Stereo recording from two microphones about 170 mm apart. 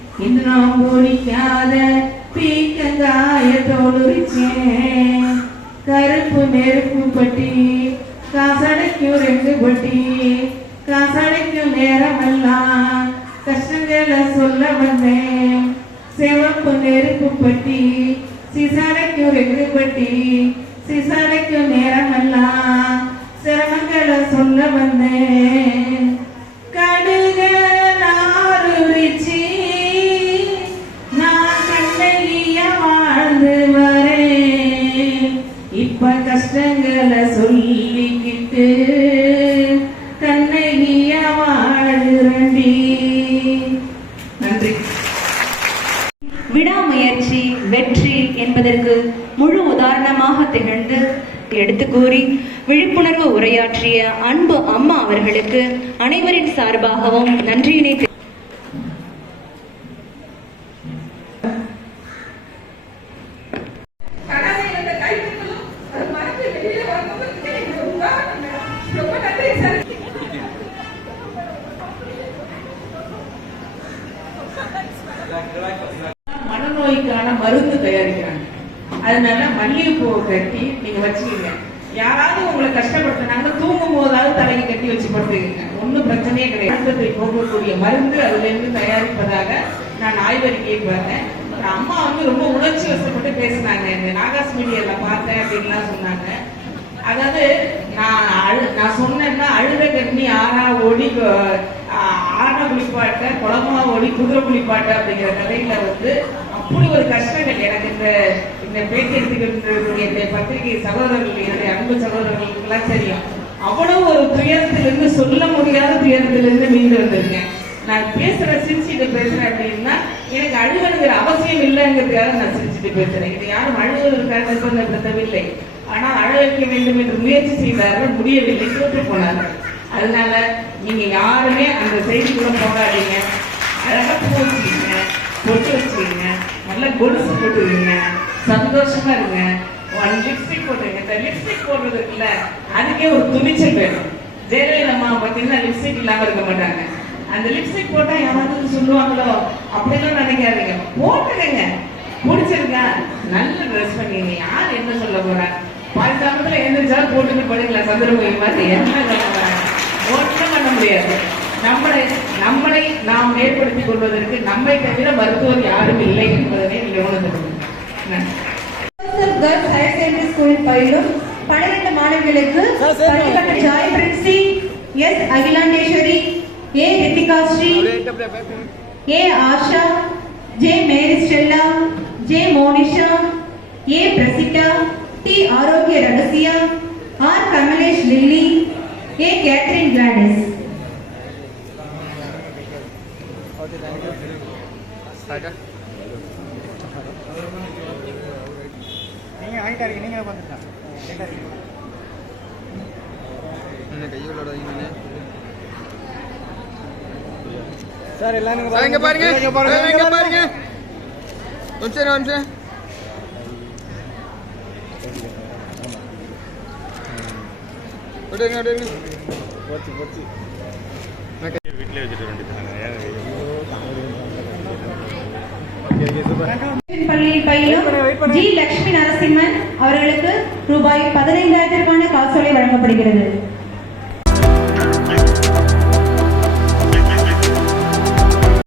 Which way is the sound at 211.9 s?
5° left (ahead or behind).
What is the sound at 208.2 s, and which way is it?
A man's voice, 40° left (ahead or behind).